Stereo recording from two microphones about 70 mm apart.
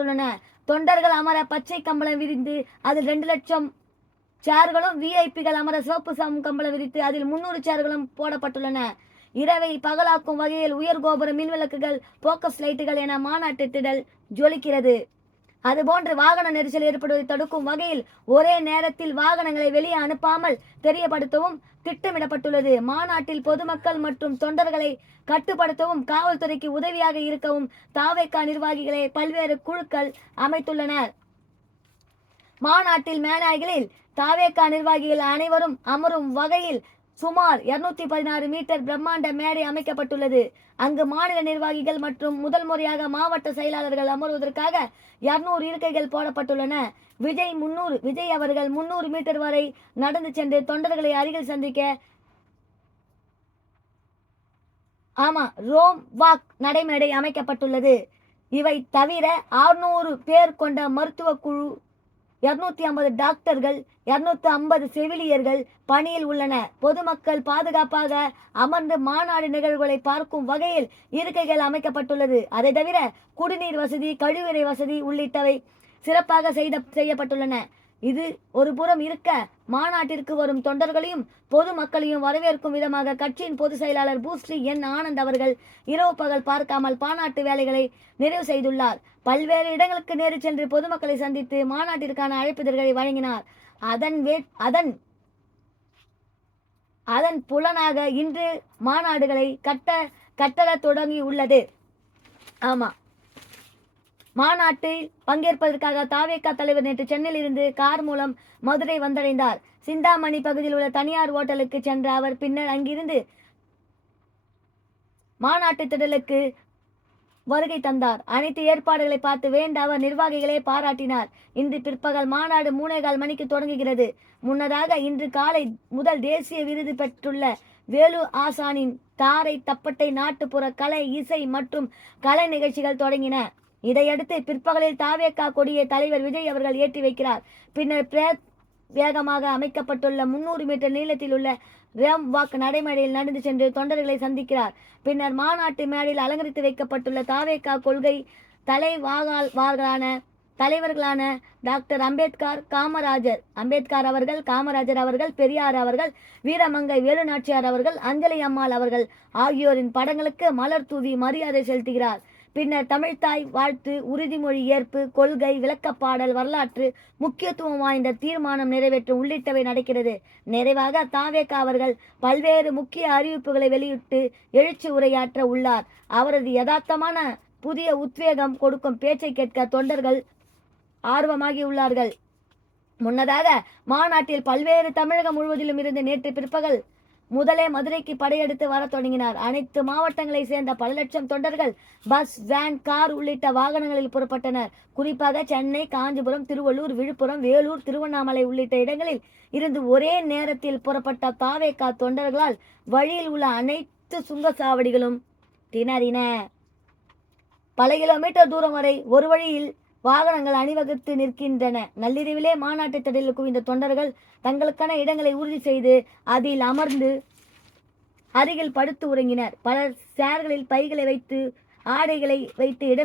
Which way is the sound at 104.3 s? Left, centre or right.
Left.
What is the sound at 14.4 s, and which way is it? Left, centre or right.
Speech, left.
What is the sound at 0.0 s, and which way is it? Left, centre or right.
Speech, left.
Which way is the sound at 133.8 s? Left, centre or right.
Left.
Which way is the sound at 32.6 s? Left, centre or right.
Left.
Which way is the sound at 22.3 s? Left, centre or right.
Left.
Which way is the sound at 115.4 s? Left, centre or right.
Left.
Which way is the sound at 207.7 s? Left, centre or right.
Left.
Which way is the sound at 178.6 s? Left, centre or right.
Left.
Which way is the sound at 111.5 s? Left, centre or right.
Left.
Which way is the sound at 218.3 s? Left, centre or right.
Left.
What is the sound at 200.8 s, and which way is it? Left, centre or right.
Speech, left.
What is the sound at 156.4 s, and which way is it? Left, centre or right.
A woman's voice, left.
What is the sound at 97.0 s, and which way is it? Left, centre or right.
A woman's voice, left.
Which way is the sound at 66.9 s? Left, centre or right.
Left.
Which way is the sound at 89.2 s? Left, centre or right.
Left.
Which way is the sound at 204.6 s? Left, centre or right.
Centre.